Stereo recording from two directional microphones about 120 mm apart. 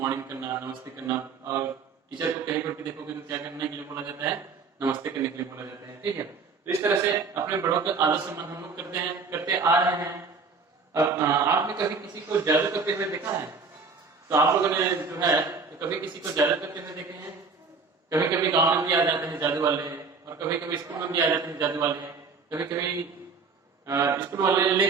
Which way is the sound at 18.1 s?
25° right (ahead or behind).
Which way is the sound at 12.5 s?
25° right (ahead or behind).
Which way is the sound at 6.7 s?
20° right (ahead or behind).